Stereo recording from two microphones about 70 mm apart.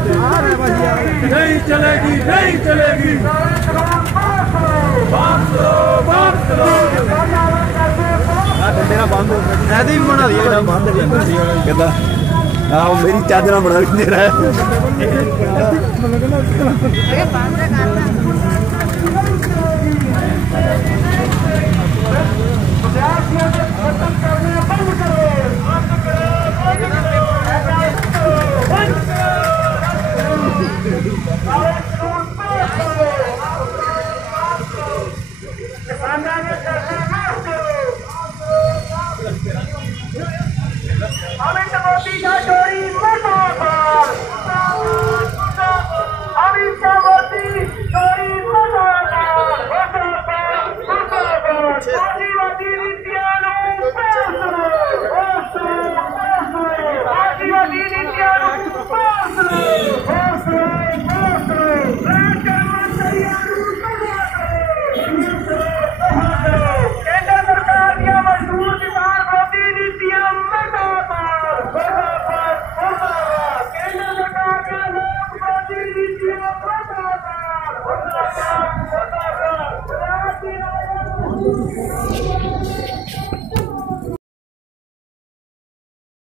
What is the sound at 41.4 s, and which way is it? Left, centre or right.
Vehicle, centre.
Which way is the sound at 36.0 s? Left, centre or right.
Centre.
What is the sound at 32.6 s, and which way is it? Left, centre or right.
Vehicle, centre.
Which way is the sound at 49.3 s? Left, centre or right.
Centre.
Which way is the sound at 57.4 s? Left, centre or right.
Centre.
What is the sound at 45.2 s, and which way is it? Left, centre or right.
Vehicle, left.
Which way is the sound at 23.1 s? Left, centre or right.
Centre.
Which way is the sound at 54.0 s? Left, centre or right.
Centre.